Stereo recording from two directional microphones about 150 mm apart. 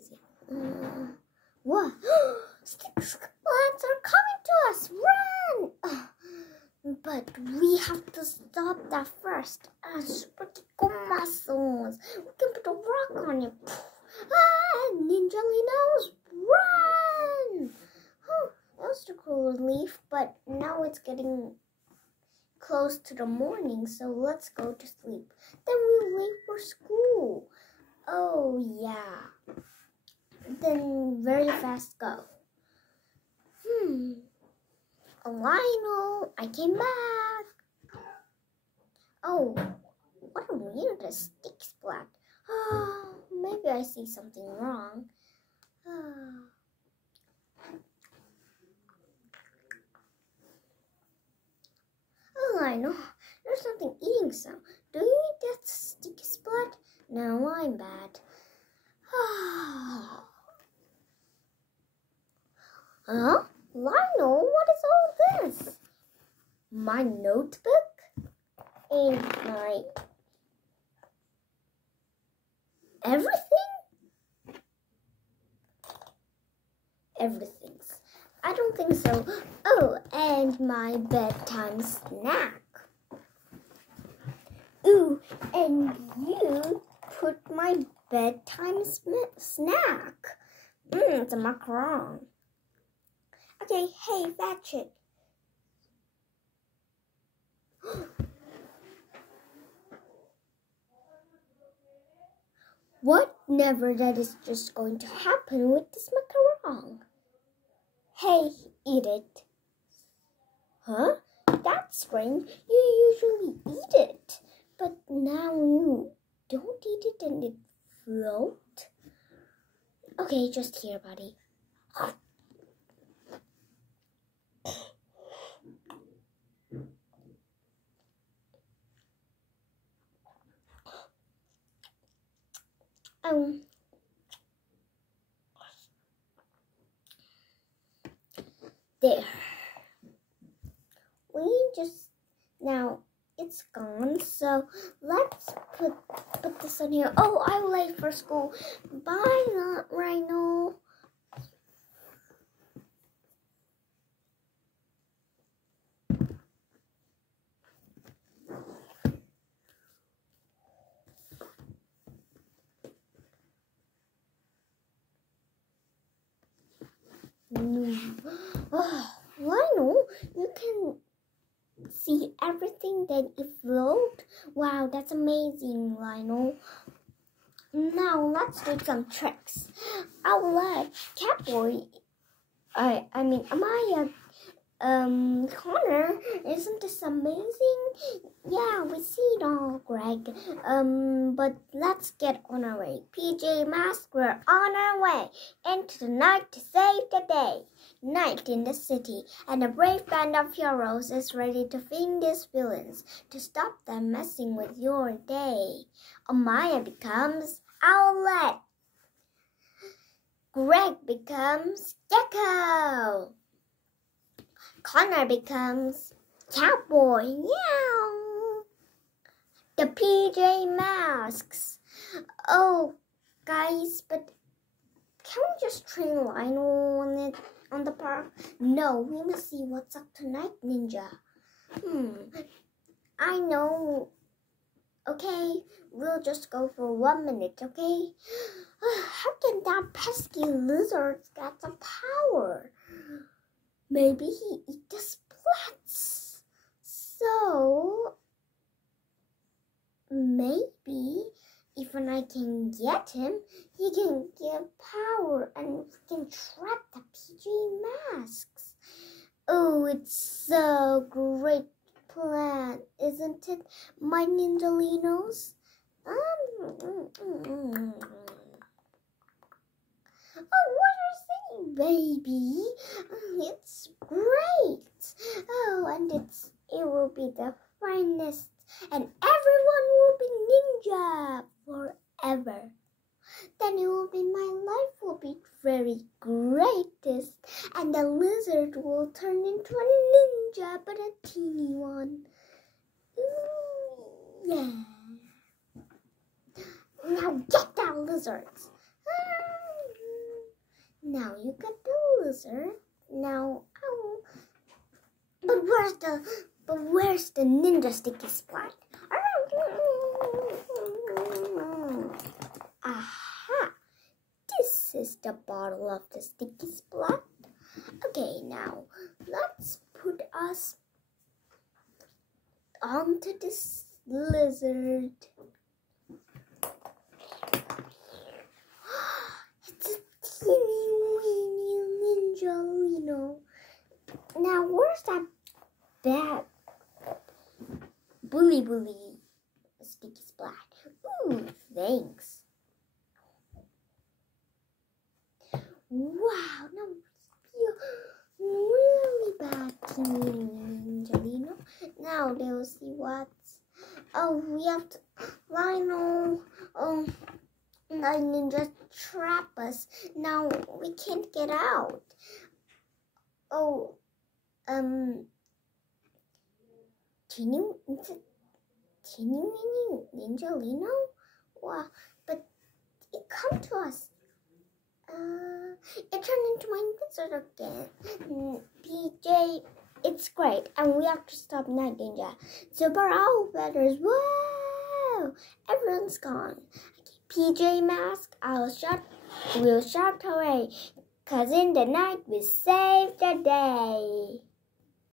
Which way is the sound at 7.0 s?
Centre (ahead or behind).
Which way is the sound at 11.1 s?
Centre (ahead or behind).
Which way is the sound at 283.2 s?
Centre (ahead or behind).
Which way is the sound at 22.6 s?
Centre (ahead or behind).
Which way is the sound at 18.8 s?
Centre (ahead or behind).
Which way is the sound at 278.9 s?
Centre (ahead or behind).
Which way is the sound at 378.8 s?
5° right (ahead or behind).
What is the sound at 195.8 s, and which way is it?
A child's voice, 35° right (ahead or behind).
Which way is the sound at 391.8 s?
35° right (ahead or behind).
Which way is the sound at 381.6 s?
35° left (ahead or behind).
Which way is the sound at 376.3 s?
Centre (ahead or behind).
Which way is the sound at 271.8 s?
Centre (ahead or behind).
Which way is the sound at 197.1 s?
Centre (ahead or behind).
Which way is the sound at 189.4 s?
Centre (ahead or behind).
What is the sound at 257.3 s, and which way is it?
Babbling, 25° left (ahead or behind).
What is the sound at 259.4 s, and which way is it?
A child's voice, centre (ahead or behind).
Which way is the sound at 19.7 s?
Centre (ahead or behind).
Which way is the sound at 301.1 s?
Centre (ahead or behind).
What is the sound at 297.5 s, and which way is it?
A child's voice, 20° right (ahead or behind).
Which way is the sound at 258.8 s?
25° left (ahead or behind).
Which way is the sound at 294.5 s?
25° right (ahead or behind).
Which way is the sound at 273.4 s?
25° left (ahead or behind).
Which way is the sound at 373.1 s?
Centre (ahead or behind).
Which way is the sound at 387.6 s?
5° right (ahead or behind).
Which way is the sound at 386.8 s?
5° right (ahead or behind).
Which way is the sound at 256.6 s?
Centre (ahead or behind).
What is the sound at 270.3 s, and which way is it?
A child's voice, centre (ahead or behind).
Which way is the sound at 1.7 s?
10° right (ahead or behind).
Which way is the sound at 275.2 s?
Centre (ahead or behind).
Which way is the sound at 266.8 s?
Centre (ahead or behind).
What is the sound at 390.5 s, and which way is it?
Child singing, 5° right (ahead or behind).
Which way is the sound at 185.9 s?
Centre (ahead or behind).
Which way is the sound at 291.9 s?
Centre (ahead or behind).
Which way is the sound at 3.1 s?
Centre (ahead or behind).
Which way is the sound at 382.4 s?
5° right (ahead or behind).